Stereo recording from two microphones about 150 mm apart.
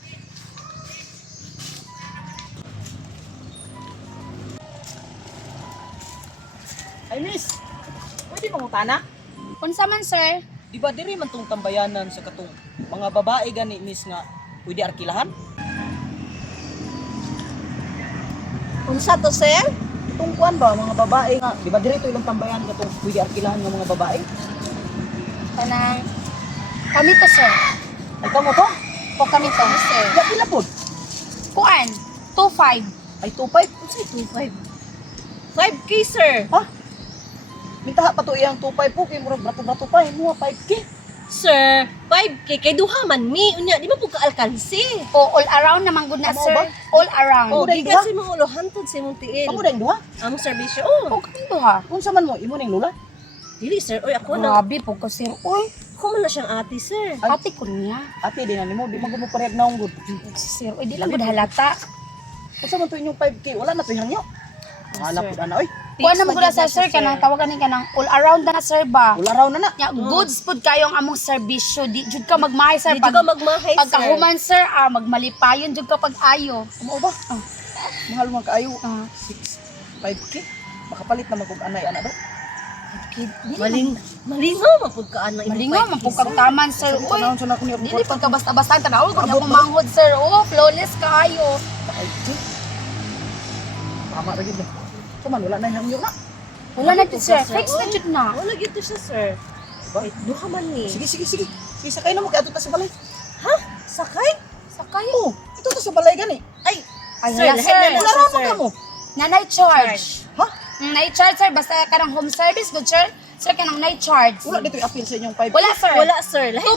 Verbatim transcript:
Ay, miss! Pwede mangutana? Unsa man, sir? Di ba diri man tong tambayanan sa katong mga babae gani, miss, nga pwede arkilahan? Unsa to, sir? Itong kuan ba, mga babae nga, di ba diri ito ilang tambayan katong pwede arkilahan ng mga babae? Kanang, kami to, sir. Ay, kamo to? O kami to, sir. Ya, pila po? Kuan, two five. Ay, two five? Unsa two five? five K, sir. Ha? Mintaha pa to iyang two five po, kay murag bato-bato pa, imuha five K. Sir, five K kay duha man mi, unya di ba po ka-alkansi? O all around naman gud na, sir. Ba? All around. O gikan sa mga ulohantod sa imong tiil. Amo dang duha? Amo serbisyo. O kami duha. Unsa man mo imo ning lula? Dili, sir. Oy, ako na. Grabe po ko, sir. Oy, ako man na siyang ate, sir. Ay, ate ko niya. Ate din na nimo, di man mo parehab naong gud. Sir, oy di lang gud halata. Unsa man to inyong five K? Wala na to hangyo. Wala pud ana oy. Kuha naman ko na sa sir, kanang tawagan ni kanang all around na na, sir ba? All around na na? Ya, goods food kayong among serbisyo. Di jud ka magmahay, sir. Di jud ka magmahay, sir. Pagkahuman, sir, ah, magmalipayon jud ka pag-ayo. Amo ba? Ah. Mahal man kaayo. Ah. six, five K? Makapalit naman kung anay, ana daw. Maling, malingaw mapugkaan na imong malingaw mapugkagtaman, sir. Uy, dili pagka basta-basta tanaw ko na akong manghod, sir. Oh, flawless kaayo. five K? Tama ra gid. Kuman, wala na yung na. Wala na ito, sir. Fix na dyan na. Wala ito siya, sir. Wait, duha man ni. Sige, sige, sige. Sige, sakay na mo. Kaya ito ta sa balay. Ha? Sakay? Sakay? Oo. Ito ta sa balay gani. Ay, ay, sir. Laro mo ka mo. Nanay charge. Ha? Night charge, sir. Basta ka ng home service, good, sir. Sir, ka ng night charge. Wala dito i-appeal sa inyong five K. Wala, sir. Wala, sir.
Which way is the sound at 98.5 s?
55° left (ahead or behind).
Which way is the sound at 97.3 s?
10° left (ahead or behind).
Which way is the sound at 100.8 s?
15° right (ahead or behind).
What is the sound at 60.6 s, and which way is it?
Speech, 15° left (ahead or behind).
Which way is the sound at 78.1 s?
10° right (ahead or behind).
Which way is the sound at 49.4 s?
15° right (ahead or behind).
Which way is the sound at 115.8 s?
25° left (ahead or behind).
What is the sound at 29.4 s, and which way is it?
A woman's voice, centre (ahead or behind).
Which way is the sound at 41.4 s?
Centre (ahead or behind).